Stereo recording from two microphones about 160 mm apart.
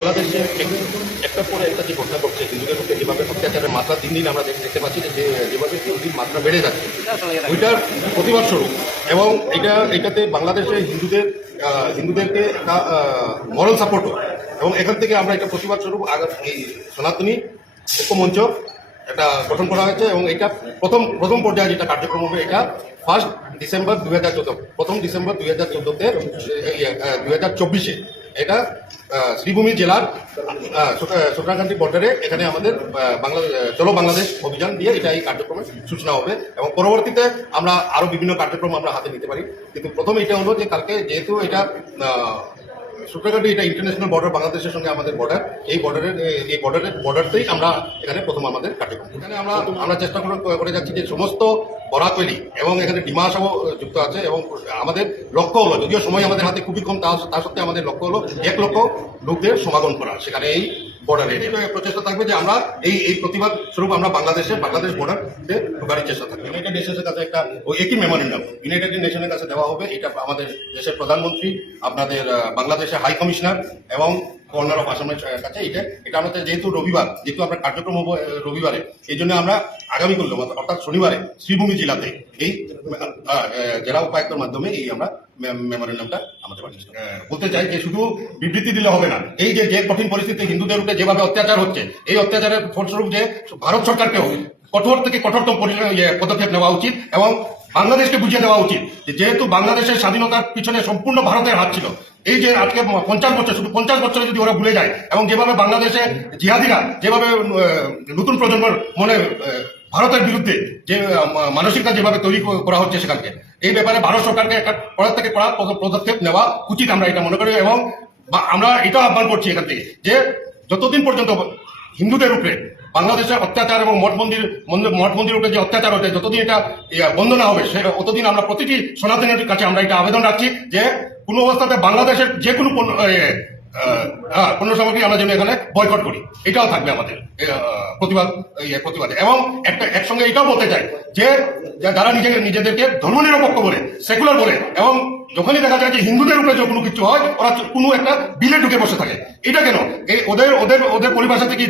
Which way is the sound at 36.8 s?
5° right (ahead or behind).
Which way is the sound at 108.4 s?
10° right (ahead or behind).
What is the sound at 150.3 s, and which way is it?
A man's voice, 10° right (ahead or behind).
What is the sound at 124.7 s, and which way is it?
A man's voice, 10° right (ahead or behind).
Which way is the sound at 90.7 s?
10° right (ahead or behind).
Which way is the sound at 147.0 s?
5° right (ahead or behind).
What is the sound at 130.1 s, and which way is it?
A man's voice, 10° right (ahead or behind).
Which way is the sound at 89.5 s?
30° right (ahead or behind).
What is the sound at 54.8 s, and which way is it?
A man's voice, 5° right (ahead or behind).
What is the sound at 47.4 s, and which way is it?
A man's voice, centre (ahead or behind).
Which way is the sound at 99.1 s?
10° right (ahead or behind).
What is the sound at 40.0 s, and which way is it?
A man's voice, centre (ahead or behind).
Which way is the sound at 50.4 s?
5° right (ahead or behind).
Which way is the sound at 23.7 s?
Centre (ahead or behind).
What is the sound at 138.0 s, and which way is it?
A man's voice, 5° right (ahead or behind).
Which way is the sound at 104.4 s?
10° right (ahead or behind).